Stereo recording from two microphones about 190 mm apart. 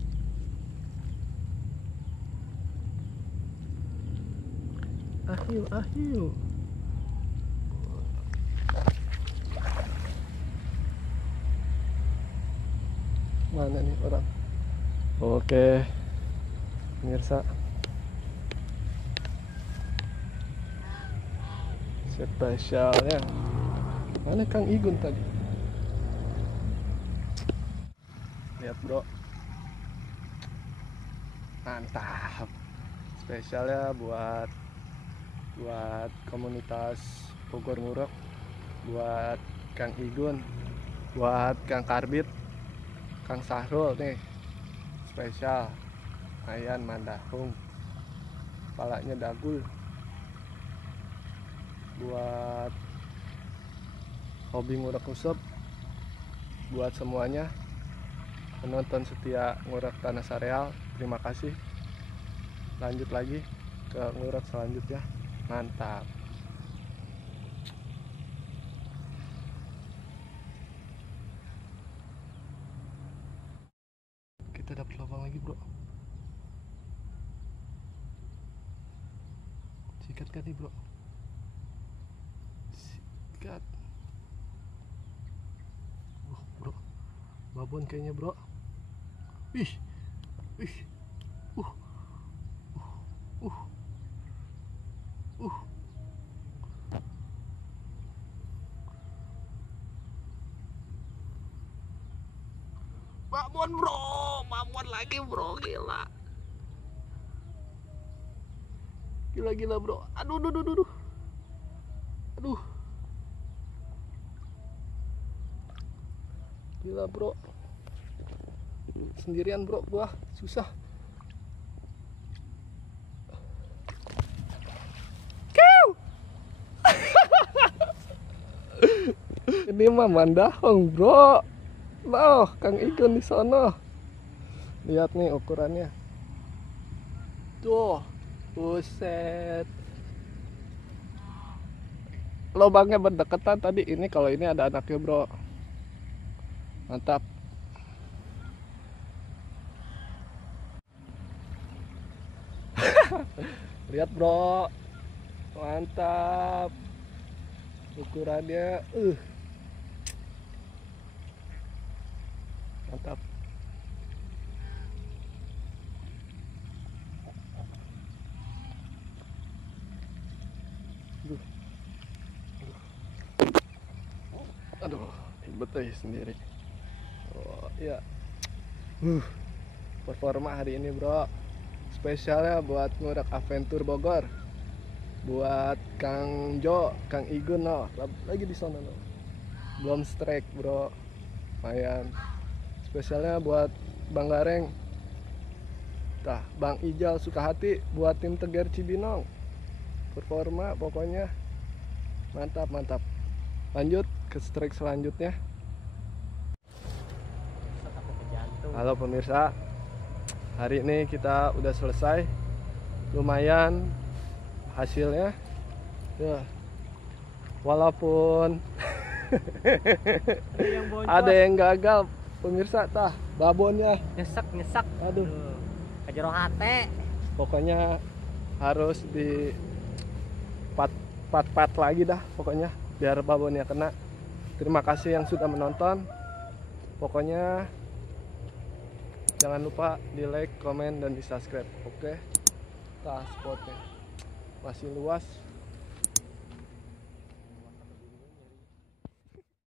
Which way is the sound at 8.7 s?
15° right (ahead or behind).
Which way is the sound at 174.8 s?
Centre (ahead or behind).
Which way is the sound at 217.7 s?
10° right (ahead or behind).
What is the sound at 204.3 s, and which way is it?
Speech, centre (ahead or behind).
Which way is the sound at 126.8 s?
50° left (ahead or behind).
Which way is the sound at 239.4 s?
Centre (ahead or behind).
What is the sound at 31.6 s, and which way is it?
Speech, centre (ahead or behind).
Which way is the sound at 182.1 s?
Centre (ahead or behind).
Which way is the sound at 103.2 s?
5° left (ahead or behind).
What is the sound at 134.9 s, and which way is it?
Speech, 20° left (ahead or behind).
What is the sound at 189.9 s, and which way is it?
Speech, centre (ahead or behind).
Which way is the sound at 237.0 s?
5° right (ahead or behind).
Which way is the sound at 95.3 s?
Centre (ahead or behind).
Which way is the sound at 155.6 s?
Centre (ahead or behind).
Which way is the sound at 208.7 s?
5° right (ahead or behind).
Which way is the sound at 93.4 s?
Centre (ahead or behind).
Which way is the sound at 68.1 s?
35° right (ahead or behind).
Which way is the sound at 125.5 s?
50° left (ahead or behind).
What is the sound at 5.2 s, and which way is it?
Speech, 10° right (ahead or behind).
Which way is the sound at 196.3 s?
Centre (ahead or behind).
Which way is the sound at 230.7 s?
15° right (ahead or behind).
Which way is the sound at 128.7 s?
50° left (ahead or behind).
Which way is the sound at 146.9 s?
Centre (ahead or behind).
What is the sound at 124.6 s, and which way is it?
Boat, 40° left (ahead or behind).